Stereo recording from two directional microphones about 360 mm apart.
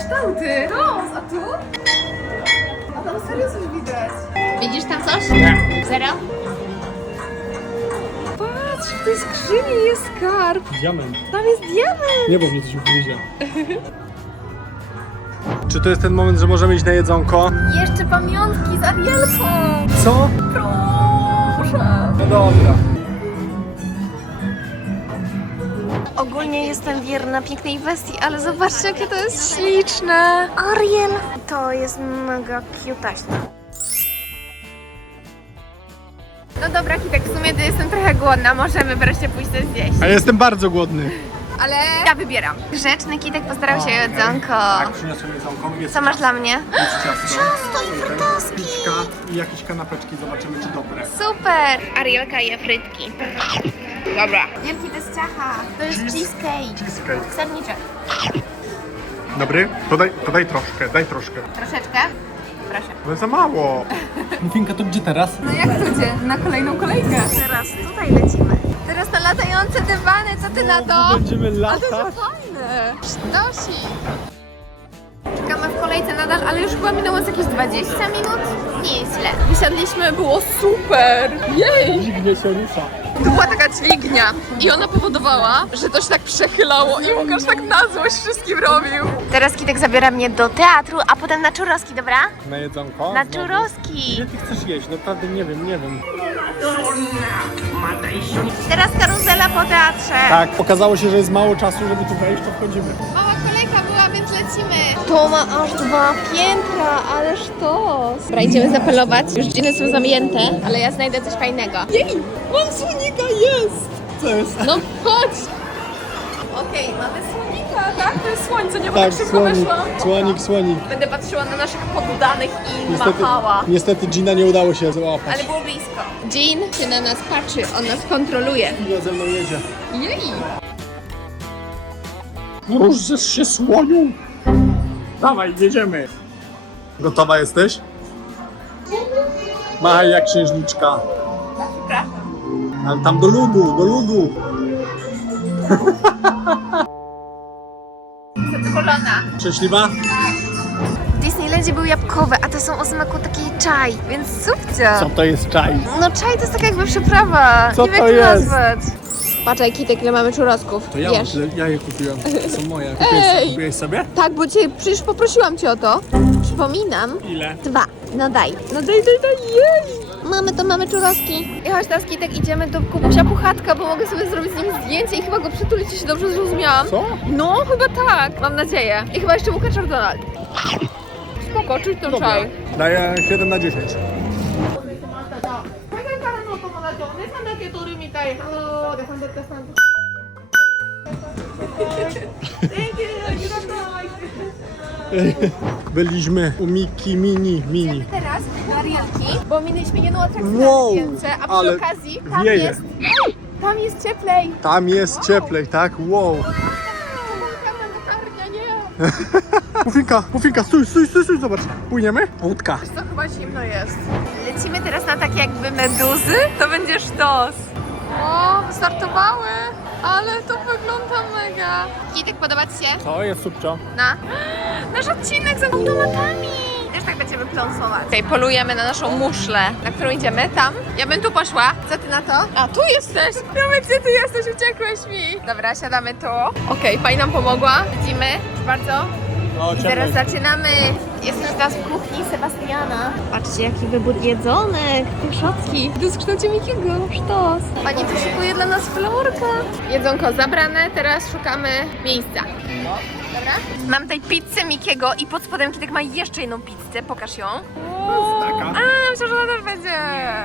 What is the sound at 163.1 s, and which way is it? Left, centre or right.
Speech, centre.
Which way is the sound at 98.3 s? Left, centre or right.
Centre.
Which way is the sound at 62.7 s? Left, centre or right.
Centre.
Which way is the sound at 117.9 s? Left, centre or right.
Centre.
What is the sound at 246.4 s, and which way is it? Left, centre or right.
Speech, centre.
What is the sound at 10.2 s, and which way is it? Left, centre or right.
Speech, centre.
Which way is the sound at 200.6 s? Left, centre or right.
Centre.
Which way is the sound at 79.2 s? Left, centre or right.
Centre.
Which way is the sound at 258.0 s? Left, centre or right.
Centre.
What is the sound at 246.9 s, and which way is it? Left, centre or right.
A woman's voice, centre.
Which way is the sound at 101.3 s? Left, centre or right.
Centre.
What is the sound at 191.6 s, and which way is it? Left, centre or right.
Vehicle, centre.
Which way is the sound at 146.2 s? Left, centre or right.
Centre.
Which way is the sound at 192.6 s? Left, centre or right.
Centre.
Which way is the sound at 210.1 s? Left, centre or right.
Centre.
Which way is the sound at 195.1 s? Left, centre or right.
Centre.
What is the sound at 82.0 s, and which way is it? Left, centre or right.
Speech, centre.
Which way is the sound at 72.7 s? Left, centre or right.
Centre.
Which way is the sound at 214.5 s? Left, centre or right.
Centre.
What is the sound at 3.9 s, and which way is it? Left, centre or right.
Speech, centre.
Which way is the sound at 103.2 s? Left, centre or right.
Centre.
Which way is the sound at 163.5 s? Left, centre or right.
Centre.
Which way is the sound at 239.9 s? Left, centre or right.
Centre.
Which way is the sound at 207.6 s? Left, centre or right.
Right.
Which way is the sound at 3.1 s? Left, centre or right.
Centre.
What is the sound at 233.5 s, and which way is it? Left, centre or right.
Speech, centre.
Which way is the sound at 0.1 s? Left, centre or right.
Centre.